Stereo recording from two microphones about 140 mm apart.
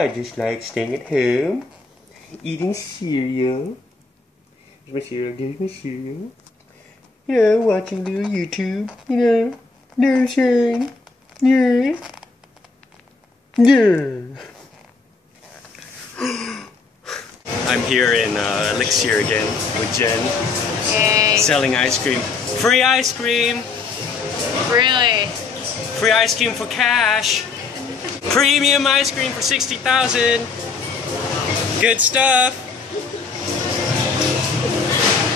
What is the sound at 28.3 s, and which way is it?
Speech, centre (ahead or behind).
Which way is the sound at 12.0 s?
5° right (ahead or behind).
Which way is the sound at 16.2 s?
Centre (ahead or behind).